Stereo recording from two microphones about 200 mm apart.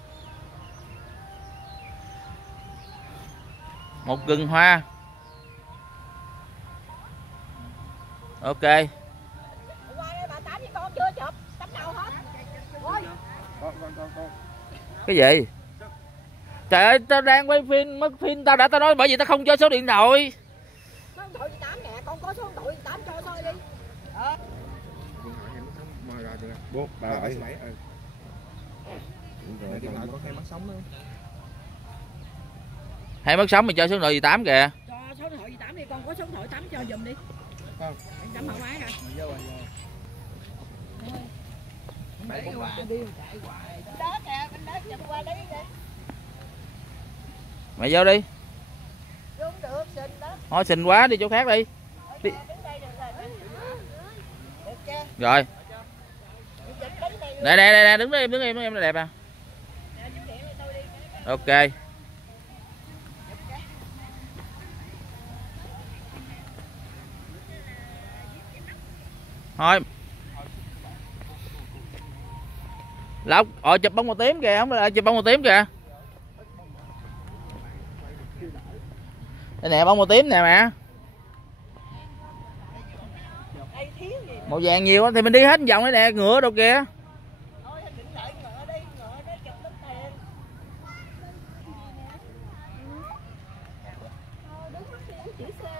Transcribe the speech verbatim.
Một gừng hoa. Ok. Cái gì? Trời ơi, tao đang quay phim, mất phim tao đã tao nói bởi vì tao không cho số điện thoại. Số điện thoại gì tám nè, con có số điện thoại gì tám cho thôi đi. Ờ. bốn ba bảy bảy. Rồi điện thoại có hai mắt sống đó. Hai mắt sống mình cho số điện thoại gì tám kìa. Cho số điện thoại gì tám đi, con có số điện thoại tám cho giùm đi. Không. Chấm mở máy rồi. Vô rồi. Bảy cái quà đi chạy hoài. Đó kìa, bên đó chụp qua đấy kìa. Mày vô đi. Vô không được, xinh đó. Thôi xinh quá, đi chỗ khác đi. Đi. Rồi. Nè nè nè, đứng đây em, đứng em, em đẹp nè. Ok. Thôi. Lộc, ờ chụp bông màu tím kìa, không phải chụp bông màu tím kìa. Đây nè, bông màu tím nè mẹ. Màu vàng nhiều thì mình đi hết vòng đây nè, ngựa đâu kìa.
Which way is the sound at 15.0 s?
10° left (ahead or behind).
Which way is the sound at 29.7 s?
30° right (ahead or behind).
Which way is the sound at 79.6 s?
20° left (ahead or behind).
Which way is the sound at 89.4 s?
25° left (ahead or behind).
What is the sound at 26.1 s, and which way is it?
Speech, 50° right (ahead or behind).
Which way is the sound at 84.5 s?
20° left (ahead or behind).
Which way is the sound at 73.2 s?
5° left (ahead or behind).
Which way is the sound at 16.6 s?
10° left (ahead or behind).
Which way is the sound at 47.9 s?
15° left (ahead or behind).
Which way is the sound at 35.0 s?
55° left (ahead or behind).